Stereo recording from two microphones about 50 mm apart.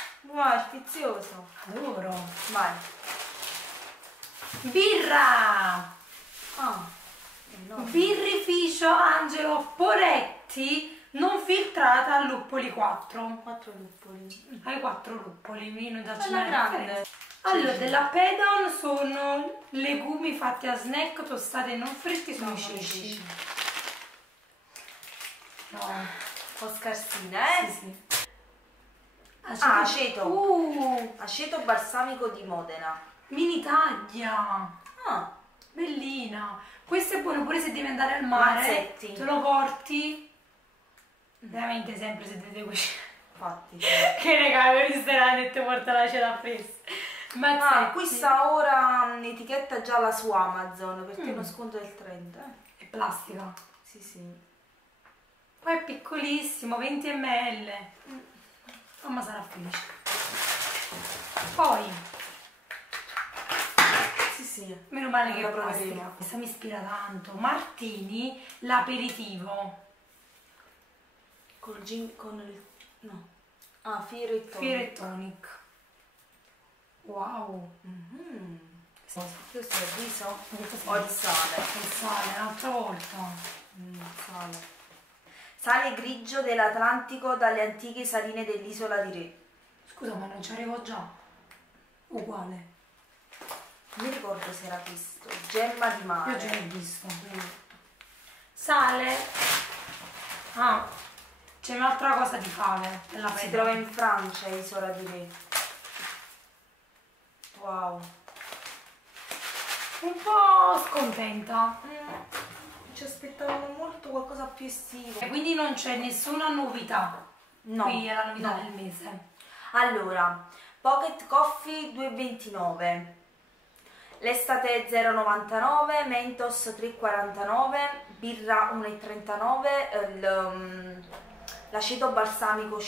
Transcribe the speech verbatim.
Wow, sfizioso. Adoro. Vai. Birra. Oh, birrificio Angelo Poretti non filtrata a luppoli quattro. quattro luppoli. Hai quattro luppoli, mi non già grande. Allora, della Pedon sono legumi fatti a snack, tostate non fritti, sono ceci. No, un po' scarsina, eh? Sì, sì. Aceto. Ah, aceto. Uh. Aceto balsamico di Modena. Mini taglia. Ah, bellina. Questo è buono pure se devi andare al mare. Mazzetti. Te lo porti. Veramente sempre se dovete cucinare. Infatti. Che regalo il ristorante e ti porta la cena fresca. Mazzetti. Ah, questa ora un'etichetta gialla su Amazon perché mm. uno sconto del trenta. Eh. È plastica. Sì, sì. Poi è piccolissimo, venti millilitri. Mm. Mamma sarà felice. Poi sì sì, meno male che la plastica. Questa mi ispira tanto. Martini, l'aperitivo con il gin, con il no ah fiero e tonic. Fiero e tonic. Wow. Mm-hmm. Questo è il riso o il sale? Il sale, un'altra volta. Mm, il sale. Sale grigio dell'Atlantico dalle antiche saline dell'isola di Re. Scusa, ma non ci arrivo già? Uguale. Non mi ricordo se era questo. Gemma di mare. Io già l'ho visto. Mm. Sale. Ah, c'è un'altra cosa di fave. Si pedra. Trova in Francia, isola di Re. Wow. Un po' scontenta. Mm. Ci aspettavamo molto qualcosa più estivo. E quindi non c'è nessuna novità. No. Qui è la novità no. del mese. Allora, Pocket Coffee due e ventinove, l'estate zero virgola novantanove, Mentos tre virgola quarantanove, birra uno e trentanove, l'aceto balsamico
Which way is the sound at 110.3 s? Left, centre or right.
Right.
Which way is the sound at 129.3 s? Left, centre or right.
Centre.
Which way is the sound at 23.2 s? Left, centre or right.
Centre.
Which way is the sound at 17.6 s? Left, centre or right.
Centre.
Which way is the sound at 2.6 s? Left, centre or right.
Centre.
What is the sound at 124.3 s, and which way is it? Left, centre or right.
A woman's voice, centre.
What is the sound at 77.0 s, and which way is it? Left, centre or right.
Speech, centre.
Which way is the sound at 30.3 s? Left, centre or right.
Centre.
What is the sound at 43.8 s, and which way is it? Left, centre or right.
Speech, centre.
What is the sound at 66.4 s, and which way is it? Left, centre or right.
A woman's voice, centre.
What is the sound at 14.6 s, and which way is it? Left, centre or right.
A woman's voice, centre.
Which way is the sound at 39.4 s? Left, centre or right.
Centre.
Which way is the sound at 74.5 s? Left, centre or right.
Centre.